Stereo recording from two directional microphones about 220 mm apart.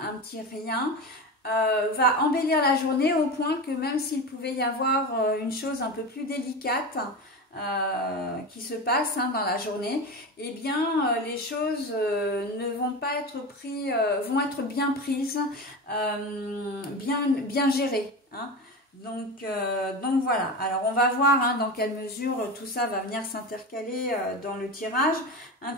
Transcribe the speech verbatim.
un petit rien, euh, va embellir la journée au point que même s'il pouvait y avoir euh, une chose un peu plus délicate euh, qui se passe hein, dans la journée, eh bien euh, les choses euh, ne vont pas être prises, euh, vont être bien prises, euh, bien, bien gérées. Hein. Donc, euh, donc voilà, alors on va voir hein, dans quelle mesure tout ça va venir s'intercaler euh, dans le tirage. Un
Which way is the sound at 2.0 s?
45° left (ahead or behind).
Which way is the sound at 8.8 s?
45° left (ahead or behind).